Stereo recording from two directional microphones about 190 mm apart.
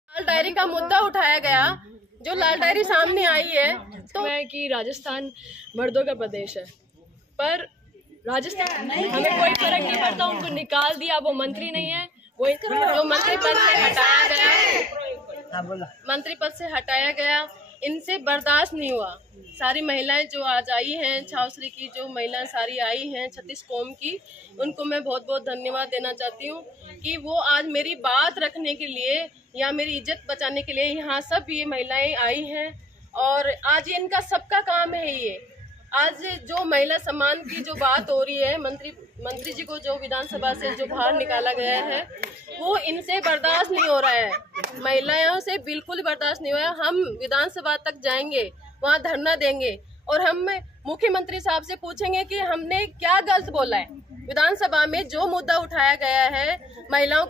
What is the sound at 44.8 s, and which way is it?
A woman's voice, 5° right (ahead or behind).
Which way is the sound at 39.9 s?
10° right (ahead or behind).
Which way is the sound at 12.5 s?
25° right (ahead or behind).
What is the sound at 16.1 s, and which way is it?
A woman's voice, 5° right (ahead or behind).